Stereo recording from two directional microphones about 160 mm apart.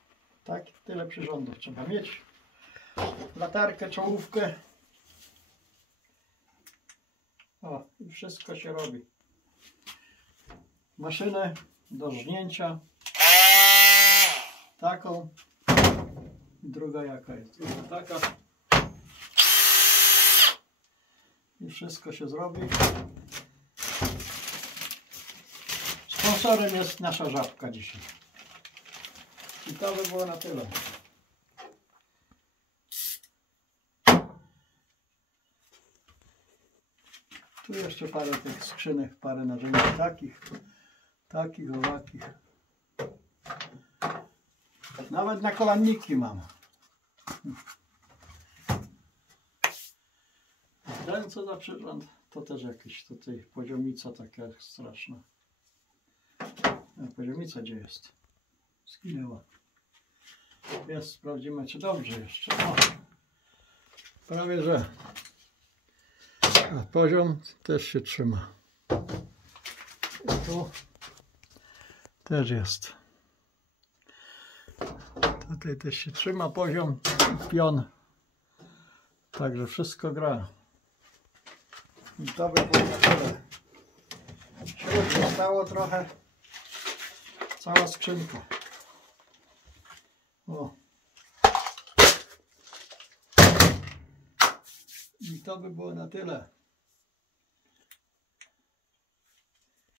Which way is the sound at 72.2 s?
20° left (ahead or behind).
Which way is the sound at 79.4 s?
25° left (ahead or behind).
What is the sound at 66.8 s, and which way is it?
Speech, 90° right.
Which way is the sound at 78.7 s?
20° left (ahead or behind).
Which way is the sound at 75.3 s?
10° left (ahead or behind).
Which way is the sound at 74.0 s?
15° left (ahead or behind).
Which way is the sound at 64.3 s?
90° right.